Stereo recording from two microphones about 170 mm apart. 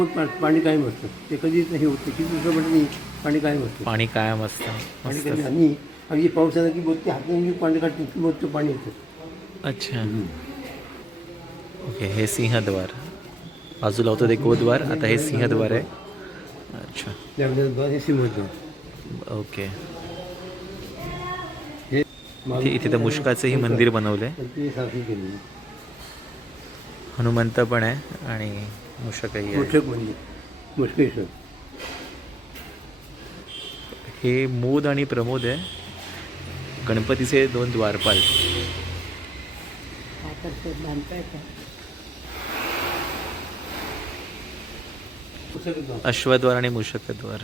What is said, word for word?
पाणी कायम असतं, ते कधीच नाही होतं की दुसरं म्हणत नाही, पाणी कायम असतं, पाणी कायम असतं पाणी कधी. आणि अगदी पाऊस आला की बोलते हाताने पाणी काढते की बोलतं पाणी येतं. अच्छा ओके. हे सिंहद्वार बाजूला होतं ते गोद्वार, आता हे सिंहद्वार आहे. अच्छा हे सिंहद्वार. ओके. इथे तर मुष्काचंही मंदिर बनवलं आहे, हनुमंत पण आहे आणि मुषकही आहे. मुष्केश्वर हे मोद आणि प्रमोद आहे, गणपतीचे दोन द्वारपाल. अश्वद्वार आणि मुषकद्वार.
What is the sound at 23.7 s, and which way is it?
Speech, 5° left (ahead or behind).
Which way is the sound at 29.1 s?
10° left (ahead or behind).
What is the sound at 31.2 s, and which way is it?
Speech, 45° right (ahead or behind).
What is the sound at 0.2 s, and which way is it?
Speech, 15° left (ahead or behind).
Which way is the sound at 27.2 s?
15° left (ahead or behind).